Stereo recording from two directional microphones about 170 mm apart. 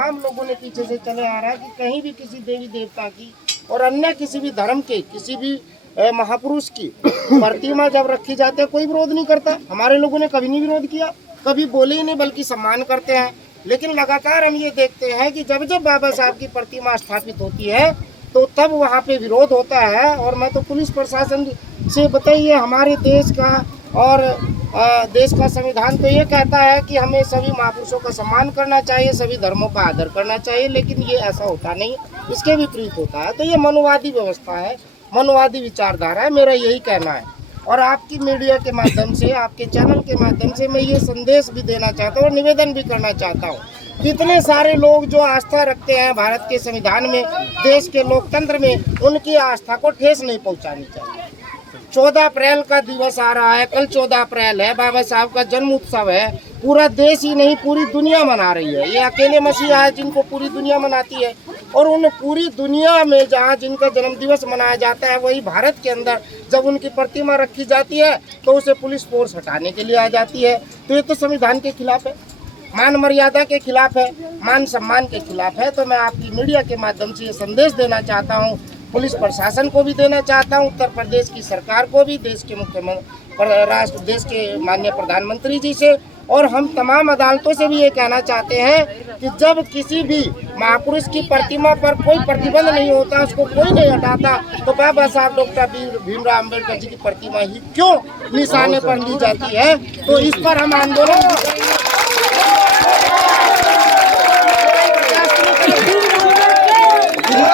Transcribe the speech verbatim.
हम लोगों ने पीछे से चले आ रहा है कि कहीं भी किसी देवी देवता की और अन्य किसी भी धर्म के किसी भी महापुरुष की प्रतिमा जब रखी जाती है कोई विरोध नहीं करता। हमारे लोगों ने कभी नहीं विरोध किया, कभी बोले ही नहीं, बल्कि सम्मान करते हैं। लेकिन लगातार हम ये देखते हैं कि जब जब बाबा साहब की प्रतिमा स्थापित होती है तो तब वहाँ पे विरोध होता है। और मैं तो पुलिस प्रशासन से बताइए, हमारे देश का और देश का संविधान तो ये कहता है कि हमें सभी महापुरुषों का सम्मान करना चाहिए, सभी धर्मों का आदर करना चाहिए, लेकिन ये ऐसा होता नहीं, इसके विपरीत होता है। तो ये मनुवादी व्यवस्था है, मनुवादी विचारधारा है, मेरा यही कहना है। और आपकी मीडिया के माध्यम से, आपके चैनल के माध्यम से मैं ये संदेश भी देना चाहता हूँ और निवेदन भी करना चाहता हूँ। कितने सारे लोग जो आस्था रखते हैं भारत के संविधान में, देश के लोकतंत्र में, उनकी आस्था को ठेस नहीं पहुँचानी चाहिए। चौदह अप्रैल का दिवस आ रहा है, कल चौदह अप्रैल है, बाबा साहब का जन्म उत्सव है, पूरा देश ही नहीं पूरी दुनिया मना रही है। ये अकेले मसीहा है जिनको पूरी दुनिया मनाती है, और उन पूरी दुनिया में जहाँ जिनका जन्म दिवस मनाया जाता है, वही भारत के अंदर जब उनकी प्रतिमा रखी जाती है तो उसे पुलिस फोर्स हटाने के लिए आ जाती है। तो ये तो संविधान के खिलाफ है, मान मर्यादा के खिलाफ है, मान सम्मान के खिलाफ है। तो मैं आपकी मीडिया के माध्यम से ये संदेश देना चाहता हूँ, पुलिस प्रशासन को भी देना चाहता हूँ, उत्तर प्रदेश की सरकार को भी, देश के मुख्यमंत्री, राष्ट्र देश के माननीय प्रधानमंत्री जी से, और हम तमाम अदालतों से भी ये कहना चाहते हैं कि जब किसी भी महापुरुष की प्रतिमा पर कोई प्रतिबंध नहीं होता, उसको कोई नहीं हटाता, तो बाबा साहब डॉक्टर भीमराव अम्बेडकर जी की प्रतिमा ही क्यों निशाने पर ली जाती है। तो इस पर हम आंदोलन करेंगे।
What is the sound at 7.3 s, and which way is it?
Speech, 45° left (ahead or behind).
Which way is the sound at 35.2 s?
40° left (ahead or behind).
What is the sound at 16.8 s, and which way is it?
Speech, 40° left (ahead or behind).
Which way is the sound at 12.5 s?
40° left (ahead or behind).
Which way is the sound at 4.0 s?
5° right (ahead or behind).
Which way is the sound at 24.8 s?
45° left (ahead or behind).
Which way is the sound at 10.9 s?
20° left (ahead or behind).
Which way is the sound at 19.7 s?
45° left (ahead or behind).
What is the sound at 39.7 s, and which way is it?
Speech, 50° left (ahead or behind).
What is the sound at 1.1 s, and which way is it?
A child's voice, 40° right (ahead or behind).